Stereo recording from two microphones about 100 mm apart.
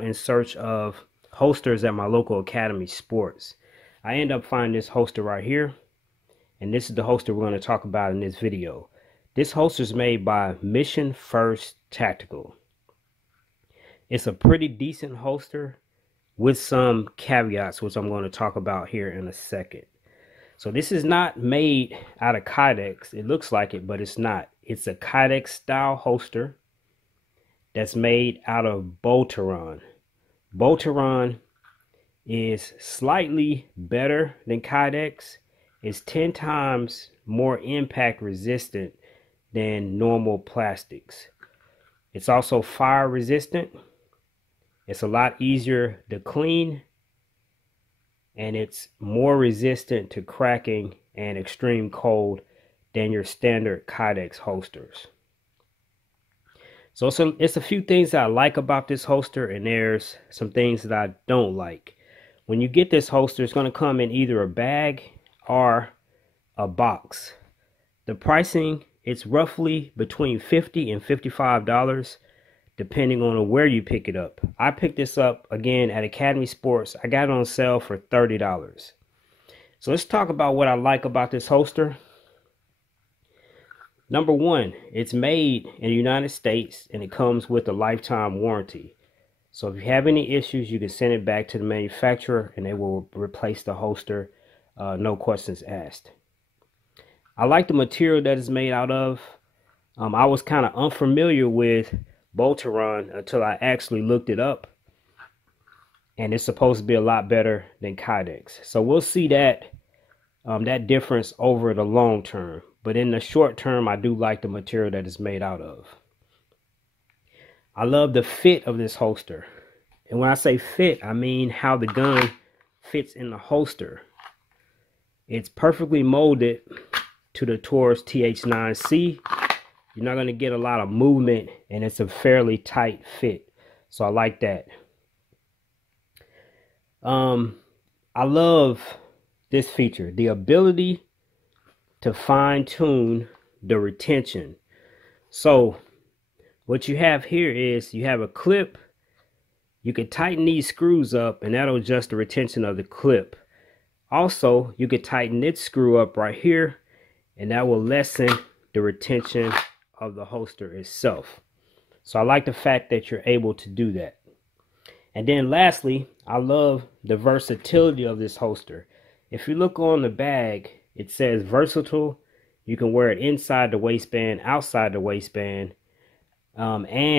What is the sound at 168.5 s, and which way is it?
Speech, 15° left (ahead or behind).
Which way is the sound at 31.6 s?
10° left (ahead or behind).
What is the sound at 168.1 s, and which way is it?
Speech, 30° left (ahead or behind).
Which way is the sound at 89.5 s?
10° left (ahead or behind).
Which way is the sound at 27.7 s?
15° left (ahead or behind).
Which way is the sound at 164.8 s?
5° right (ahead or behind).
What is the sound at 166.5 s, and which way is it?
Speech, 65° left (ahead or behind).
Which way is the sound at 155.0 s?
5° left (ahead or behind).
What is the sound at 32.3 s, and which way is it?
Speech, 15° left (ahead or behind).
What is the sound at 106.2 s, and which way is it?
Speech, 15° left (ahead or behind).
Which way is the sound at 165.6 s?
25° right (ahead or behind).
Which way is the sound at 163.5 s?
5° right (ahead or behind).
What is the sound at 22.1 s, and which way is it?
Speech, 15° left (ahead or behind).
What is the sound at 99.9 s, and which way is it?
Speech, 20° left (ahead or behind).